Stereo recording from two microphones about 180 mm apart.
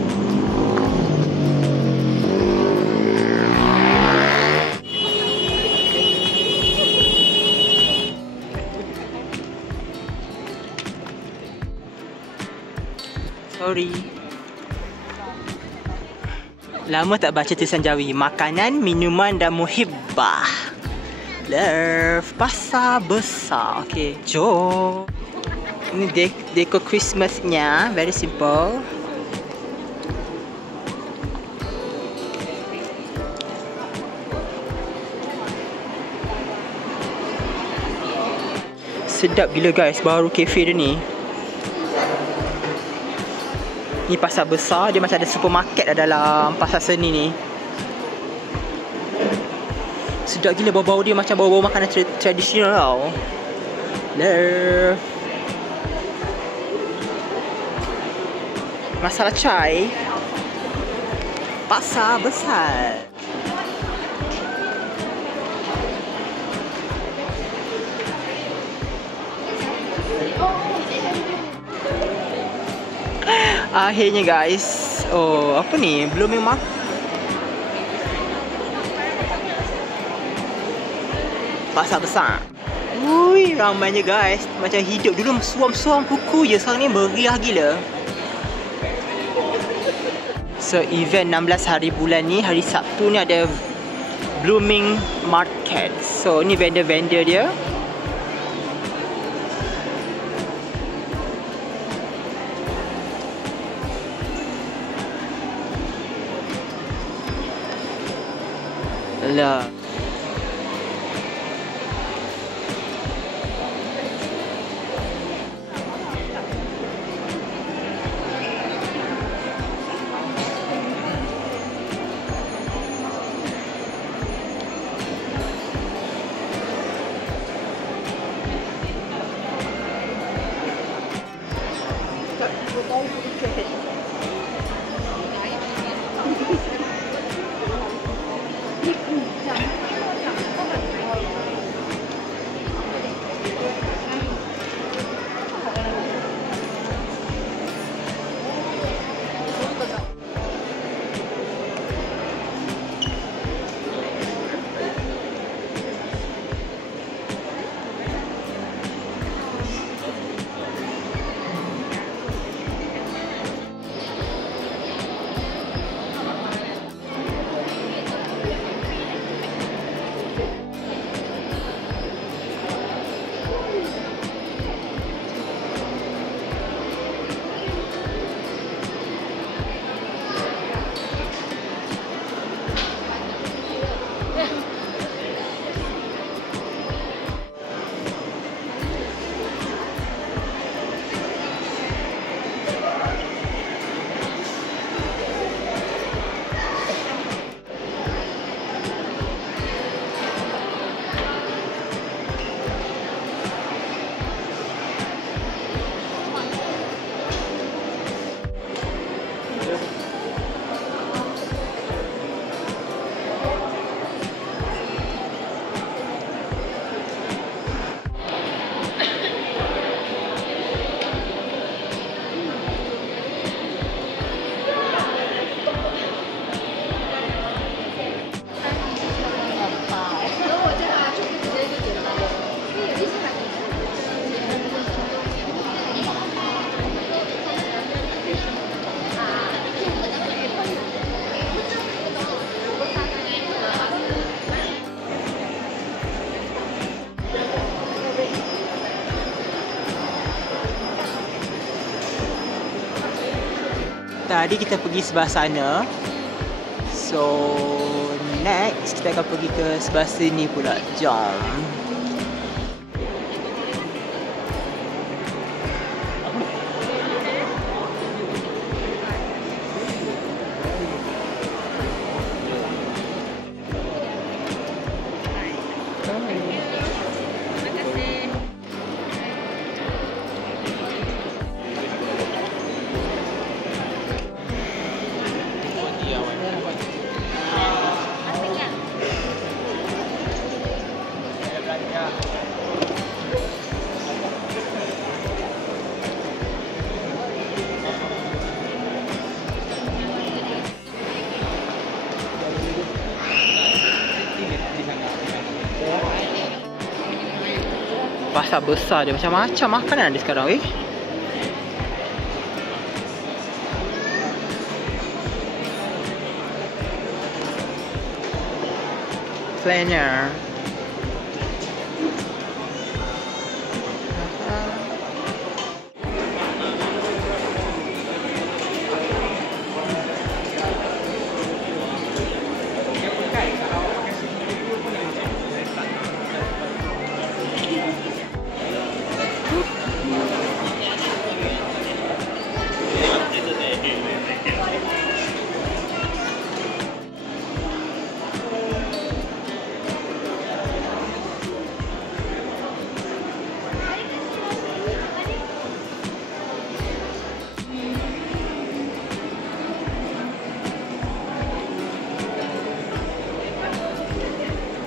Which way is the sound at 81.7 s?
Centre (ahead or behind).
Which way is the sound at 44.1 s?
10° right (ahead or behind).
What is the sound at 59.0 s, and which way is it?
Speech, 10° right (ahead or behind).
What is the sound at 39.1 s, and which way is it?
Speech, 5° right (ahead or behind).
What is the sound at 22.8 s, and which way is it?
Speech, centre (ahead or behind).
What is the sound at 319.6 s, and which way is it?
Speech, 5° right (ahead or behind).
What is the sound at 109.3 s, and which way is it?
Speech, centre (ahead or behind).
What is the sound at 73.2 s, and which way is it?
Speech, 5° right (ahead or behind).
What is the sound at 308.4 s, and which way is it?
Speech, centre (ahead or behind).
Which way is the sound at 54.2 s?
20° right (ahead or behind).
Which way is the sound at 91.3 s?
Centre (ahead or behind).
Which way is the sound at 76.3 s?
10° left (ahead or behind).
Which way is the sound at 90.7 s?
Centre (ahead or behind).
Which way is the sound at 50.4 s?
20° right (ahead or behind).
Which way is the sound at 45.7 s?
15° right (ahead or behind).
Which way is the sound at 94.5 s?
10° right (ahead or behind).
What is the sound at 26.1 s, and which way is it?
Speech, centre (ahead or behind).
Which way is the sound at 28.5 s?
20° right (ahead or behind).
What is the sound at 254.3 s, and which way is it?
Speech, 5° left (ahead or behind).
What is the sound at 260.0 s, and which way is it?
Speech, centre (ahead or behind).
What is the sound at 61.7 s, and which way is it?
Speech, 10° left (ahead or behind).